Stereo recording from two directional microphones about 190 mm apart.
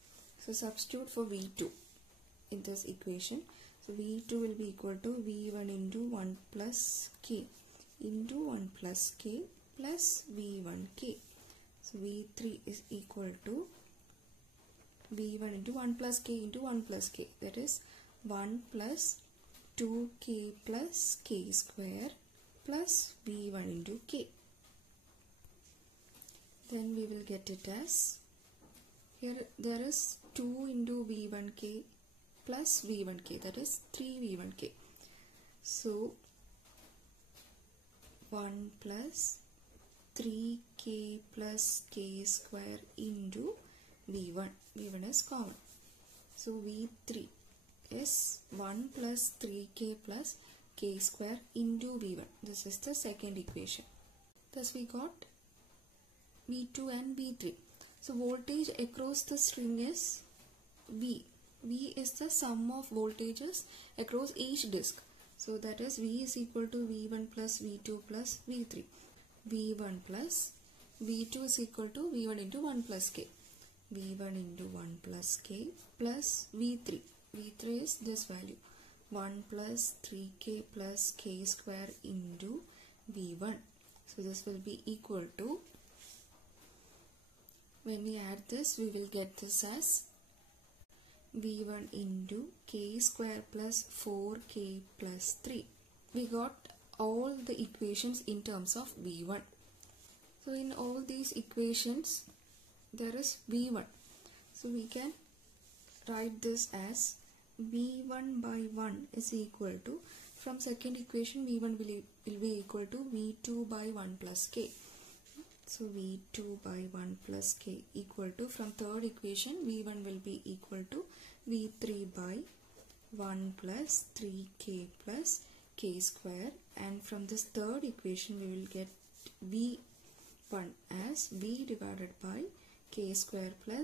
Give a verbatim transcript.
So substitute for V two in this equation. So V two will be equal to V one into one plus K into one plus K plus V one K. So V three is equal to V one into one plus K into one plus K, that is one plus two K plus K square plus V one into K. Then we will get it as, here there is two into V one K plus V one K, that is three V one K. So one plus three K plus K square into V one. V one is common. So V three is one plus three K plus K square into V one. This is the second equation. Thus we got V two and V three. So voltage across the string is V. V is the sum of voltages across each disk. So that is V is equal to V one plus V two plus V three. V one plus V two is equal to V one into one plus K. V one into one plus K plus V three. V three is this value, one plus three K plus K square into V one. So this will be equal to, when we add this, we will get this as V one into K square plus four K plus three. We got all the equations in terms of V one. So in all these equations there is V one. So we can write this as V one by one is equal to, from second equation V one will, will be equal to V two by one plus K. So V two by one plus K equal to, from third equation V one will be equal to V three by one plus three K plus K square, and from this third equation we will get V one as V divided by K square plus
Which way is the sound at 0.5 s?
30° right (ahead or behind).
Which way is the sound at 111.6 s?
30° right (ahead or behind).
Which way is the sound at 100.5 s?
30° right (ahead or behind).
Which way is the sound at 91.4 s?
35° right (ahead or behind).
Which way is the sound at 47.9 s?
35° right (ahead or behind).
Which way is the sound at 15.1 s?
30° right (ahead or behind).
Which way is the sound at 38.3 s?
35° right (ahead or behind).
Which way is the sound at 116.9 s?
40° right (ahead or behind).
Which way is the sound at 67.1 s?
35° right (ahead or behind).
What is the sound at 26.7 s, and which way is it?
Speech, 30° right (ahead or behind).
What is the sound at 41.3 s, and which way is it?
Speech, 35° right (ahead or behind).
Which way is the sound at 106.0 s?
30° right (ahead or behind).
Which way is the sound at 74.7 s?
30° right (ahead or behind).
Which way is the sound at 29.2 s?
30° right (ahead or behind).